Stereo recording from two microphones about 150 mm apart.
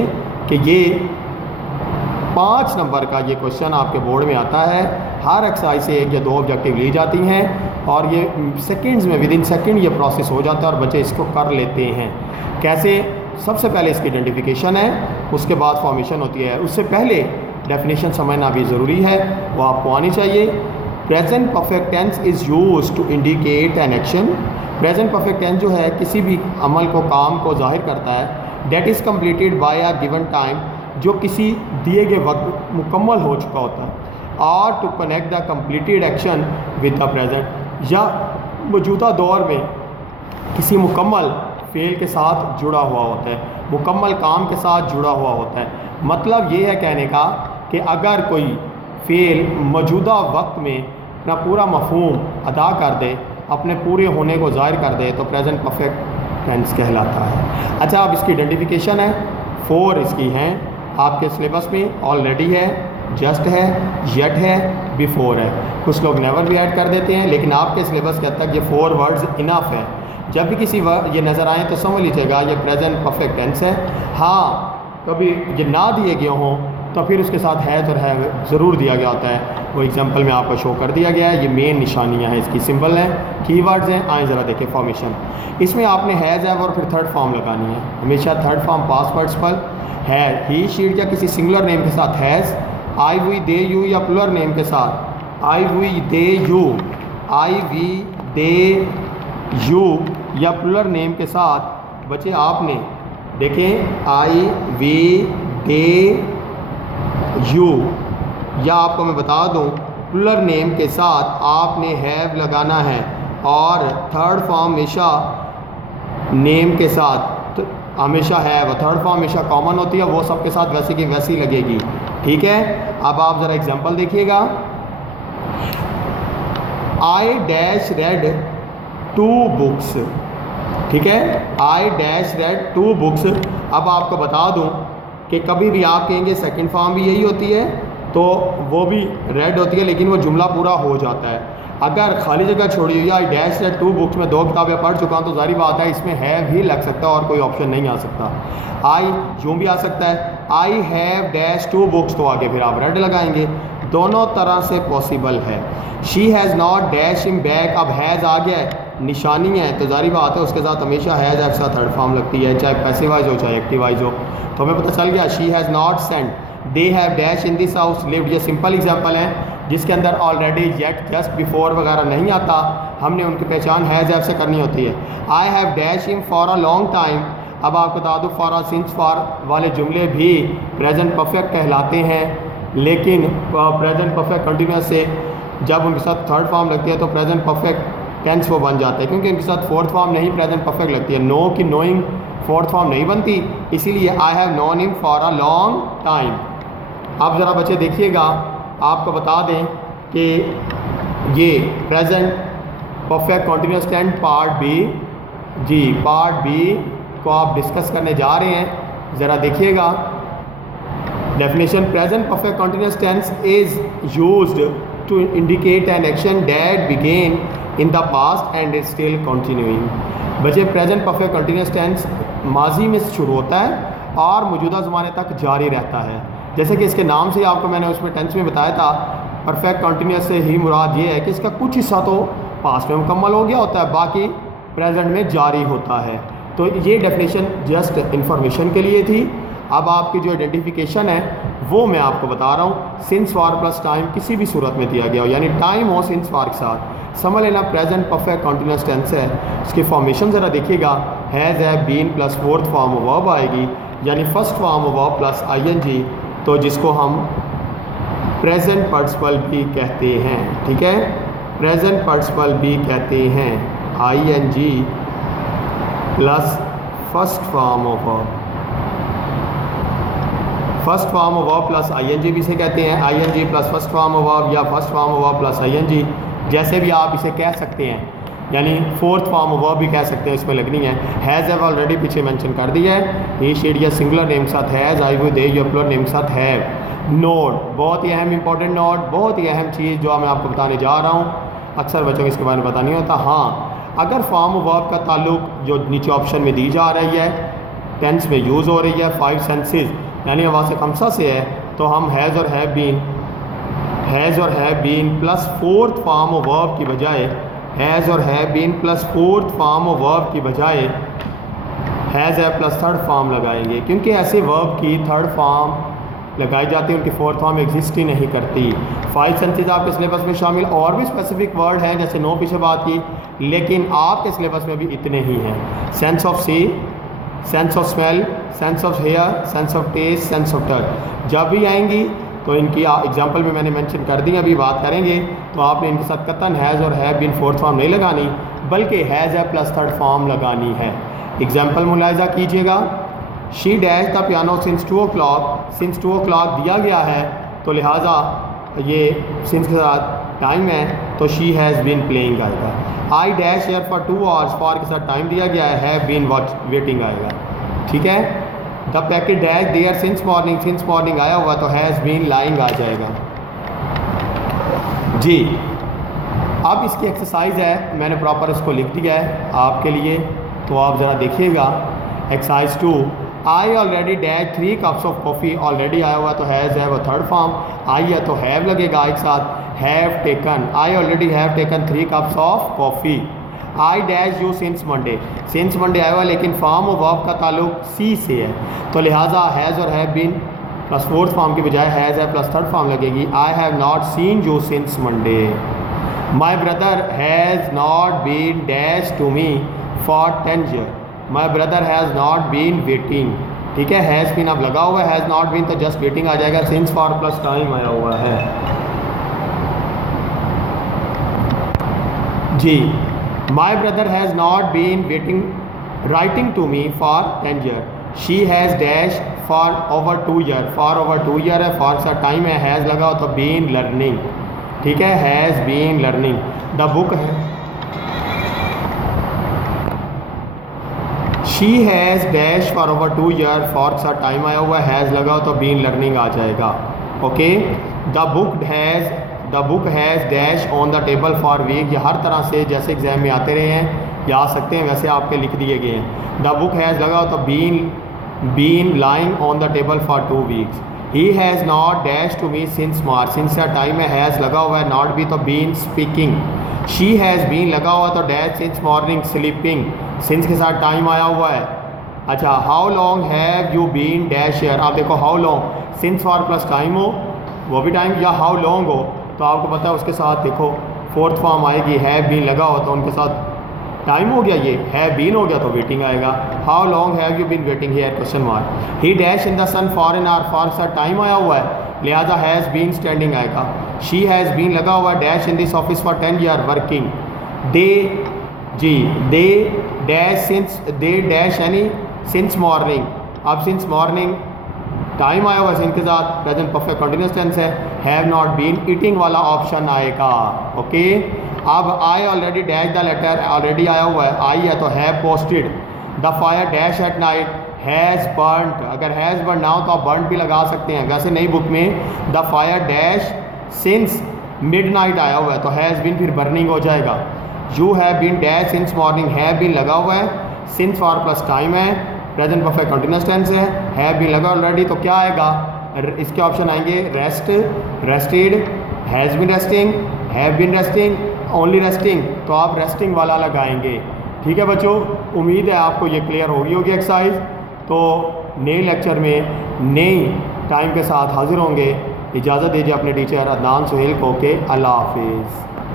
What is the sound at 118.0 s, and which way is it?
A man's voice, 35° right (ahead or behind).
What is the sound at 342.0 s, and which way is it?
Speech, 35° right (ahead or behind).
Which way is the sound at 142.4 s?
35° right (ahead or behind).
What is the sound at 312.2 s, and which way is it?
A man's voice, 35° right (ahead or behind).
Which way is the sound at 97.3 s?
35° right (ahead or behind).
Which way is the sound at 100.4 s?
35° right (ahead or behind).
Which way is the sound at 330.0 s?
35° right (ahead or behind).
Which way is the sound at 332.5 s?
35° right (ahead or behind).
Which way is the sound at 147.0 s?
35° right (ahead or behind).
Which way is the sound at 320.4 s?
35° right (ahead or behind).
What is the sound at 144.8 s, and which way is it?
A man's voice, 35° right (ahead or behind).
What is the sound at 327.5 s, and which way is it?
A man's voice, 35° right (ahead or behind).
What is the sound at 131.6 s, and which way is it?
A man's voice, 35° right (ahead or behind).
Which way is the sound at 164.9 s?
35° right (ahead or behind).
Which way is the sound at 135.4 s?
35° right (ahead or behind).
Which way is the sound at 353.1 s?
35° right (ahead or behind).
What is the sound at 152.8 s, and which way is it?
A man's voice, 35° right (ahead or behind).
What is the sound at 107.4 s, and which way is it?
A man's voice, 40° right (ahead or behind).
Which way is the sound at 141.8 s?
35° right (ahead or behind).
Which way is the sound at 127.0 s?
35° right (ahead or behind).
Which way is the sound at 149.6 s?
35° right (ahead or behind).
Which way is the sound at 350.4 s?
35° right (ahead or behind).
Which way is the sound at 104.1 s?
35° right (ahead or behind).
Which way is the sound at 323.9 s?
30° right (ahead or behind).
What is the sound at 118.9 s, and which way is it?
A man's voice, 35° right (ahead or behind).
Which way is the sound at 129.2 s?
35° right (ahead or behind).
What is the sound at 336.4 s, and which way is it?
Speech, 35° right (ahead or behind).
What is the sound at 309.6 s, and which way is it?
A man's voice, 35° right (ahead or behind).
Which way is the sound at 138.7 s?
35° right (ahead or behind).